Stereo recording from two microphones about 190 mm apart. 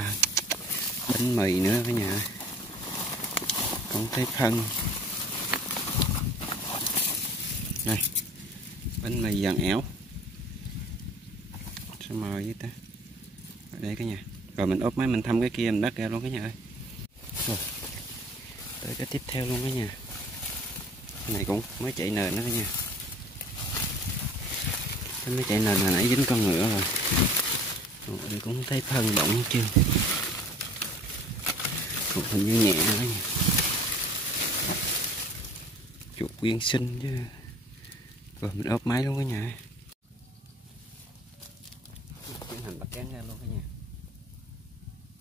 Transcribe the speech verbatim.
bánh mì nữa cả nhà. Còn thấy phân đây, bánh mì vàng ẻo sao màu với ta ở đây cả nhà. Rồi mình ốp máy mình thăm cái kia mình đắt ra luôn cả nhà ơi. Rồi tới cái tiếp theo luôn cả nhà. Cái này cũng mới chạy nền đó cả nhà. Cái mới chạy nền hồi nãy dính con ngựa rồi. Rồi đây cũng thấy phân bọng hết trơn. Còn hình như nhẹ đó cả nhà. Chuột nguyên sinh chứ. Rồi mình ốp máy luôn cả nhà. Tiến hành bắt cán ra luôn cả nhà.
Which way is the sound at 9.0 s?
Centre (ahead or behind).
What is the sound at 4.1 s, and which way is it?
Speech, 15° left (ahead or behind).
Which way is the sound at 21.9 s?
15° left (ahead or behind).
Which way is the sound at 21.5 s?
Centre (ahead or behind).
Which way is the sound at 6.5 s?
25° left (ahead or behind).